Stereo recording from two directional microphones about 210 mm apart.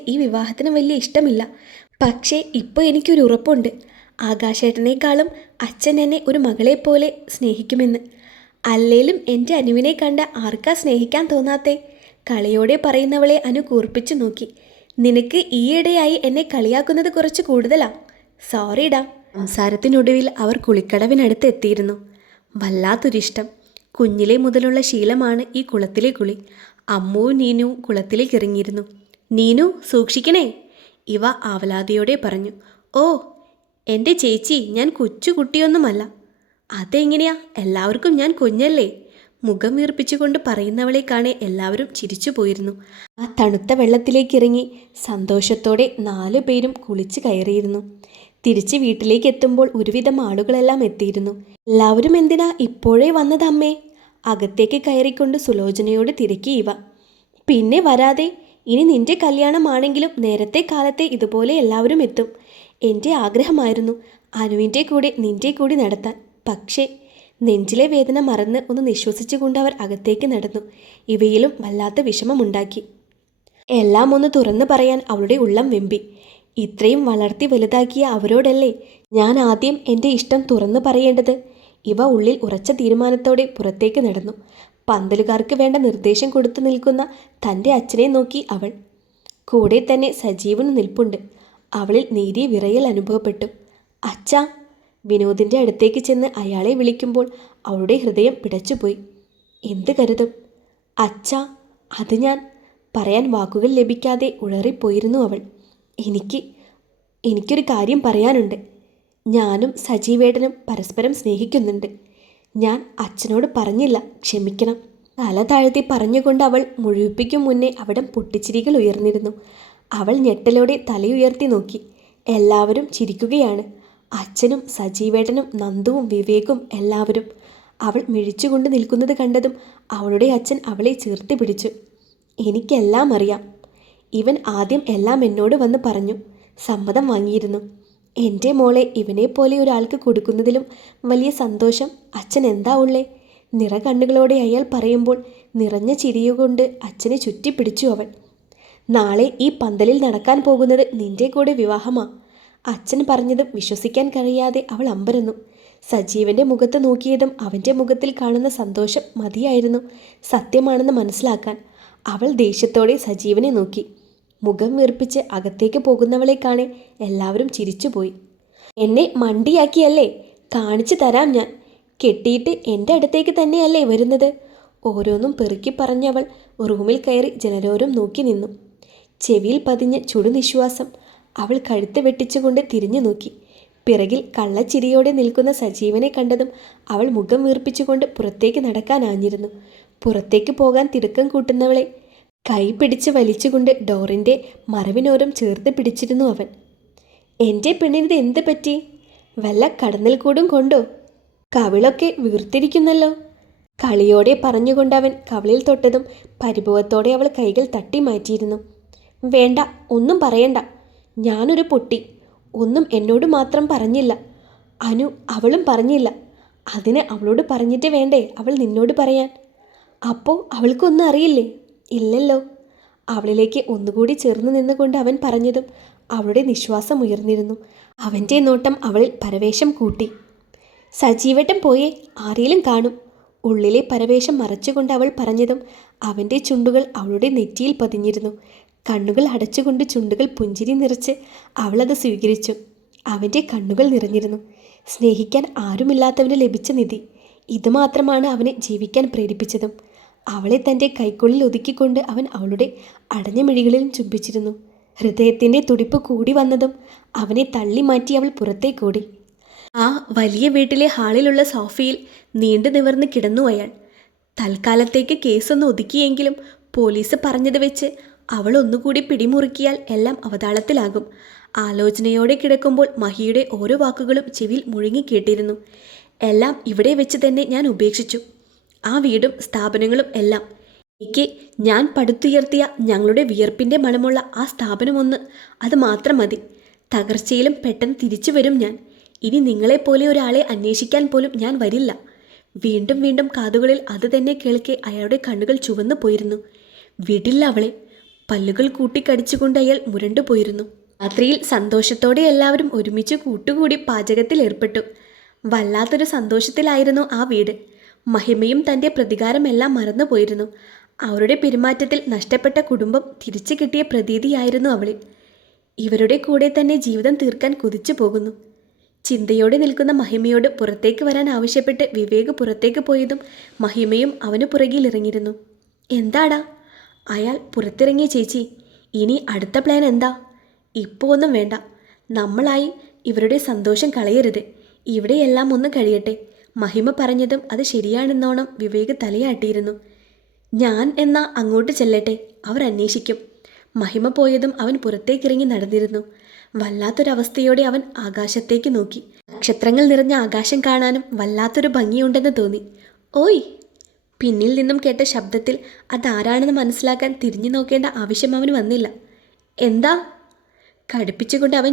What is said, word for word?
ഈ വിവാഹത്തിന് വലിയ ഇഷ്ടമില്ല. പക്ഷേ ഇപ്പോൾ എനിക്കൊരു ഉറപ്പുണ്ട്, ആകാശേട്ടനേക്കാളും അച്ഛൻ എന്നെ ഒരു മകളെപ്പോലെ സ്നേഹിക്കുമെന്ന്. അല്ലേലും എൻ്റെ അനുവിനെ കണ്ട ആർക്കാ സ്നേഹിക്കാൻ തോന്നാത്തേ? കളിയോടെ പറയുന്നവളെ അനു കൂർപ്പിച്ചു നോക്കി. നിനക്ക് ഈയിടെയായി എന്നെ കളിയാക്കുന്നത് കുറച്ച് കൂടുതലാ. സോറിടാ. സംസാരത്തിനൊടുവിൽ അവർ കുളിക്കടവിനടുത്ത് എത്തിയിരുന്നു. വല്ലാത്തൊരിഷ്ടം. കുഞ്ഞിലെ മുതലുള്ള ശീലമാണ് ഈ കുളത്തിലെ കുളി. അമ്മുവും നീനുവും കുളത്തിലേക്ക് ഇറങ്ങിയിരുന്നു. നീനു സൂക്ഷിക്കണേ, ഇവ ആവലാതിയോടെ പറഞ്ഞു. ഓ എൻ്റെ ചേച്ചി, ഞാൻ കൊച്ചു കുട്ടിയൊന്നുമല്ല. അതെങ്ങനെയാ? എല്ലാവർക്കും ഞാൻ കുഞ്ഞല്ലേ? മുഖം വീർപ്പിച്ചുകൊണ്ട് പറയുന്നവളെ കാണെ എല്ലാവരും ചിരിച്ചു പോയിരുന്നു. ആ തണുത്ത വെള്ളത്തിലേക്ക് ഇറങ്ങി സന്തോഷത്തോടെ നാലു പേരും കുളിച്ച് കയറിയിരുന്നു. തിരിച്ച് വീട്ടിലേക്ക് എത്തുമ്പോൾ ഒരുവിധം ആളുകളെല്ലാം എത്തിയിരുന്നു. എല്ലാവരും എന്തിനാ ഇപ്പോഴേ വന്നതമ്മേ? അകത്തേക്ക് കയറിക്കൊണ്ട് സുലോചനയോട് തിരക്കി ഇവ. പിന്നെ വരാതെ, ഇനി നിന്റെ കല്യാണമാണെങ്കിലും നേരത്തെ കാലത്തെ ഇതുപോലെ എല്ലാവരും എത്തും. എൻ്റെ ആഗ്രഹമായിരുന്നു അനുവിൻ്റെ കൂടെ നിൻ്റെ കൂടി നടത്താൻ. പക്ഷേ നെഞ്ചിലെ വേദന മറന്ന് ഒന്ന് നിശ്വസിച്ചുകൊണ്ട് അവർ അകത്തേക്ക് നടന്നു. ഇവയിലും വല്ലാത്ത വിഷമമുണ്ടാക്കി. എല്ലാം ഒന്ന് തുറന്നു പറയാൻ അവളുടെ ഉള്ളം വെമ്പി. ഇത്രയും വളർത്തി വലുതാക്കിയ അവരോടല്ലേ ഞാൻ ആദ്യം എൻ്റെ ഇഷ്ടം തുറന്നു പറയേണ്ടത്? ഇവ ഉള്ളിൽ ഉറച്ച തീരുമാനത്തോടെ പുറത്തേക്ക് നടന്നു. പന്തലുകാർക്ക് വേണ്ട നിർദ്ദേശം കൊടുത്തു നിൽക്കുന്ന തൻ്റെ അച്ഛനെ നോക്കി അവൾ. കൂടെ തന്നെ സജീവനും നിൽപ്പുണ്ട്. അവളിൽ നേരിയ വിറയൽ അനുഭവപ്പെട്ടു. അച്ഛാ! വിനോദിൻ്റെ അടുത്തേക്ക് ചെന്ന് അയാളെ വിളിക്കുമ്പോൾ അവളുടെ ഹൃദയം പിടച്ചുപോയി. എന്ത് കരുതും? അച്ഛാ, അത് ഞാൻ പറയാൻ വാക്കുകൾ ലഭിക്കാതെ ഉളറിപ്പോയിരുന്നു അവൾ. എനിക്ക് എനിക്കൊരു കാര്യം പറയാനുണ്ട്. ഞാനും സജീവേട്ടനും പരസ്പരം സ്നേഹിക്കുന്നുണ്ട്. ഞാൻ അച്ഛനോട് പറഞ്ഞില്ല, ക്ഷമിക്കണം. തല താഴ്ത്തി പറഞ്ഞുകൊണ്ട് അവൾ മുഴുവിപ്പിക്കും മുന്നേ അവിടം പൊട്ടിച്ചിരികൾ ഉയർന്നിരുന്നു. അവൾ ഞെട്ടലോടെ തലയുയർത്തി നോക്കി. എല്ലാവരും ചിരിക്കുകയാണ്. അച്ഛനും സജീവേട്ടനും നന്ദുവും വിവേകും എല്ലാവരും. അവൾ മിഴിച്ചുകൊണ്ട് നിൽക്കുന്നത് കണ്ടതും അവളുടെ അച്ഛൻ അവളെ ചേർത്ത് പിടിച്ചു. എനിക്കെല്ലാം അറിയാം. ഇവൻ ആദ്യം എല്ലാം എന്നോട് വന്ന് പറഞ്ഞു. സമ്മതം വാങ്ങിയിരുന്നു. എൻ്റെ മോളെ ഇവനെ പോലെ ഒരാൾക്ക് കൊടുക്കുന്നതിലും വലിയ സന്തോഷം അച്ഛൻ എന്താ ഉള്ളേ? നിറകണ്ണുകളോടെ അയാൾ പറയുമ്പോൾ നിറഞ്ഞ ചിരിയുകൊണ്ട് അച്ഛനെ ചുറ്റിപ്പിടിച്ചു അവൾ. നാളെ ഈ പന്തലിൽ നടക്കാൻ പോകുന്നത് നിന്റെ കൂടെ വിവാഹമാ. അച്ഛൻ പറഞ്ഞതും വിശ്വസിക്കാൻ കഴിയാതെ അവൾ അമ്പരന്നു. സജീവൻ്റെ മുഖത്ത് നോക്കിയതും അവൻ്റെ മുഖത്തിൽ കാണുന്ന സന്തോഷം മതിയായിരുന്നു സത്യമാണെന്ന് മനസ്സിലാക്കാൻ. അവൾ ദേഷ്യത്തോടെ സജീവനെ നോക്കി. മുഖം വീർപ്പിച്ച് അകത്തേക്ക് പോകുന്നവളെ കാണെ എല്ലാവരും ചിരിച്ചുപോയി. എന്നെ മണ്ടിയാക്കിയല്ലേ? കാണിച്ചു തരാം ഞാൻ. കെട്ടിയിട്ട് എൻ്റെ അടുത്തേക്ക് തന്നെയല്ലേ വരുന്നത്? ഓരോന്നും പെറുക്കി പറഞ്ഞവൾ റൂമിൽ കയറി ജനലോരം നോക്കി നിന്നു. ചെവിയിൽ പതിഞ്ഞ ചുടുനിശ്വാസം. അവൾ കഴുത്ത് വെട്ടിച്ചുകൊണ്ട് തിരിഞ്ഞു നോക്കി. പിറകിൽ കള്ളച്ചിരിയോടെ നിൽക്കുന്ന സജീവനെ കണ്ടതും അവൾ മുഖം വീർപ്പിച്ചുകൊണ്ട് പുറത്തേക്ക് നടക്കാനാഞ്ഞിരുന്നു. പുറത്തേക്ക് പോകാൻ തിടുക്കം കൂട്ടുന്നവളെ കൈ പിടിച്ച് വലിച്ചുകൊണ്ട് ഡോറിൻ്റെ മറവിനോരം ചേർത്ത് പിടിച്ചിരുന്നു അവൻ. എൻ്റെ പെണ്ണിനിത് എന്ത് പറ്റി? വല്ല കടന്നൽ കൂടും കൊണ്ടോ? കവിളൊക്കെ വീർത്തിരിക്കുന്നല്ലോ. കളിയോടെ പറഞ്ഞുകൊണ്ടവൻ കവിളിൽ തൊട്ടതും പരിഭവത്തോടെ അവൾ കൈകൾ തട്ടി മാറ്റിയിരുന്നു. വേണ്ട, ഒന്നും പറയണ്ട. ഞാനൊരു പൊട്ടി. ഒന്നും എന്നോട് മാത്രം പറഞ്ഞില്ല, അനു അവളും പറഞ്ഞില്ല. അതിന് അവളോട് പറഞ്ഞിട്ട് വേണ്ടേ അവൾ നിന്നോട് പറയാൻ? അപ്പോൾ അവൾക്കൊന്നും അറിയില്ലേ? ഇല്ലല്ലോ. അവളിലേക്ക് ഒന്നുകൂടി ചേർന്ന് നിന്നുകൊണ്ട് അവൻ പറഞ്ഞതും അവളുടെ നിശ്വാസം ഉയർന്നിരുന്നു. അവൻ്റെ നോട്ടം അവളിൽ പരവേശം കൂട്ടി. സജീവട്ടം പോയേ, ആരെയും കാണും. ഉള്ളിലെ പരവേശം മറച്ചുകൊണ്ട് അവൾ പറഞ്ഞതും അവൻ്റെ ചുണ്ടുകൾ അവളുടെ നെറ്റിയിൽ പതിഞ്ഞിരുന്നു. കണ്ണുകൾ അടച്ചുകൊണ്ട് ചുണ്ടുകൾ പുഞ്ചിരി നിറച്ച് അവളത് സ്വീകരിച്ചു. അവൻ്റെ കണ്ണുകൾ നിറഞ്ഞിരുന്നു. സ്നേഹിക്കാൻ ആരുമില്ലാത്തവന് ലഭിച്ച നിധി ഇതുമാത്രമാണ് അവനെ ജീവിക്കാൻ പ്രേരിപ്പിച്ചതും. അവളെ തൻ്റെ കൈക്കുള്ളിൽ ഒതുക്കിക്കൊണ്ട് അവൻ അവളുടെ അടഞ്ഞ മിഴികളിലും ചുംബിച്ചിരുന്നു. ഹൃദയത്തിൻ്റെ തുടിപ്പ് കൂടി വന്നതും അവനെ തള്ളി മാറ്റി അവൾ പുറത്തേക്കോടി. ആ വലിയ വീട്ടിലെ ഹാളിലുള്ള സോഫയിൽ നീണ്ടു നിവർന്ന് കിടന്നു അയാൾ. തൽക്കാലത്തേക്ക് കേസൊന്ന് ഒതുക്കിയെങ്കിലും പോലീസ് പറഞ്ഞത് വെച്ച് അവൾ ഒന്നുകൂടി പിടിമുറുക്കിയാൽ എല്ലാം അവതാളത്തിലാകും. ആലോചനയോടെ കിടക്കുമ്പോൾ മഹിയുടെ ഓരോ വാക്കുകളും ചെവിയിൽ മുഴുങ്ങിക്കേട്ടിരുന്നു. എല്ലാം ഇവിടെ വെച്ച് തന്നെ ഞാൻ ഉപേക്ഷിച്ചു. ആ വീടും സ്ഥാപനങ്ങളും എല്ലാം. എനിക്ക് ഞാൻ പടുത്തുയർത്തിയ ഞങ്ങളുടെ വിയർപ്പിൻ്റെ മണമുള്ള ആ സ്ഥാപനമൊന്ന്, അത് മാത്രം മതി. തകർച്ചയിലും പെട്ടെന്ന് തിരിച്ചു വരും ഞാൻ. ഇനി നിങ്ങളെപ്പോലെ ഒരാളെ അന്വേഷിക്കാൻ പോലും ഞാൻ വരില്ല. വീണ്ടും വീണ്ടും കാതുകളിൽ അത് തന്നെ കേൾക്കെ അയാളുടെ കണ്ണുകൾ ചുവന്നു പോയിരുന്നു. വിടില്ല അവളെ. പല്ലുകൾ കൂട്ടിക്കടിച്ചുകൊണ്ട് അയാൾ മുരണ്ടു പോയിരുന്നു. രാത്രിയിൽ സന്തോഷത്തോടെ എല്ലാവരും ഒരുമിച്ച് കൂട്ടുകൂടി പാചകത്തിൽ ഏർപ്പെട്ടു. വല്ലാത്തൊരു സന്തോഷത്തിലായിരുന്നു ആ വീട്. മഹിമയും തൻ്റെ പ്രതികാരമെല്ലാം മറന്നുപോയിരുന്നു. അവരുടെ പെരുമാറ്റത്തിൽ നഷ്ടപ്പെട്ട കുടുംബം തിരിച്ചു കിട്ടിയ പ്രതീതിയായിരുന്നു അവളിൽ. ഇവരുടെ കൂടെ തന്നെ ജീവിതം തീർക്കാൻ കുതിച്ചു പോകുന്നു. ചിന്തയോടെ നിൽക്കുന്ന മഹിമയോട് പുറത്തേക്ക് വരാൻ ആവശ്യപ്പെട്ട് വിവേക് പുറത്തേക്ക് പോയതും മഹിമയും അവന് പുറകിൽ ഇറങ്ങിയിരുന്നു. എന്താടാ? അയാൾ പുറത്തിറങ്ങിയ. ചേച്ചി, ഇനി അടുത്ത പ്ലാൻ എന്താ? ഇപ്പോൾ ഒന്നും വേണ്ട. നമ്മളായി ഇവരുടെ സന്തോഷം കളയരുത്. ഇവിടെയെല്ലാം ഒന്ന് കഴിയട്ടെ. മഹിമ പറഞ്ഞതും അത് ശരിയാണെന്നോണം വിവേക് തലയാട്ടിയിരുന്നു. ഞാൻ എന്നാ അങ്ങോട്ട് ചെല്ലട്ടെ, അവർ അന്വേഷിക്കും. മഹിമ പോയതും അവൻ പുറത്തേക്കിറങ്ങി നടന്നിരുന്നു. വല്ലാത്തൊരവസ്ഥയോടെ അവൻ ആകാശത്തേക്ക് നോക്കി. നക്ഷത്രങ്ങൾ നിറഞ്ഞ ആകാശം കാണാനും വല്ലാത്തൊരു ഭംഗിയുണ്ടെന്ന് തോന്നി. ഓയ്! പിന്നിൽ നിന്നും കേട്ട ശബ്ദത്തിൽ അതാരാണെന്ന് മനസ്സിലാക്കാൻ തിരിഞ്ഞു നോക്കേണ്ട ആവശ്യം അവന് വന്നില്ല. എന്താ? കടുപ്പിച്ചുകൊണ്ട് അവൻ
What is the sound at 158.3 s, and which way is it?
A woman's voice, 30° right (ahead or behind).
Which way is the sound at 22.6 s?
45° right (ahead or behind).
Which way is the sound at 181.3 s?
30° right (ahead or behind).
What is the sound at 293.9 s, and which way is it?
Speech, 45° right (ahead or behind).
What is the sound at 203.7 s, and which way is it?
A woman's voice, 30° right (ahead or behind).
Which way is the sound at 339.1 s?
45° right (ahead or behind).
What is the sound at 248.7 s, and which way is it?
A woman's voice, 35° right (ahead or behind).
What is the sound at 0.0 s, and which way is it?
Speech, 40° right (ahead or behind).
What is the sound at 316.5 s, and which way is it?
A woman's voice, 45° right (ahead or behind).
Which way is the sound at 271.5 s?
45° right (ahead or behind).